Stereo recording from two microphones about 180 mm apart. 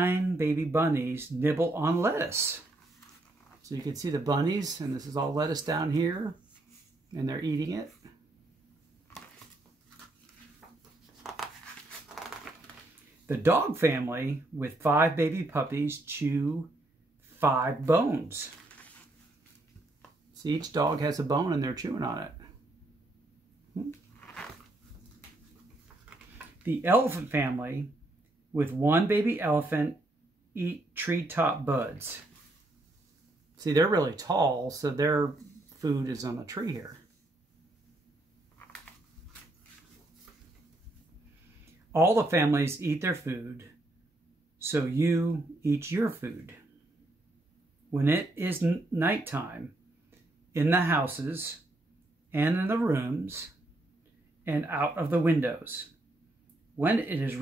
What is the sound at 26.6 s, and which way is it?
Speech, 10° right (ahead or behind).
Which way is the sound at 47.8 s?
10° right (ahead or behind).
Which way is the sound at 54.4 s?
10° right (ahead or behind).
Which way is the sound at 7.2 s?
20° right (ahead or behind).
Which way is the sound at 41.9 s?
15° right (ahead or behind).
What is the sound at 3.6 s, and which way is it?
Speech, 20° right (ahead or behind).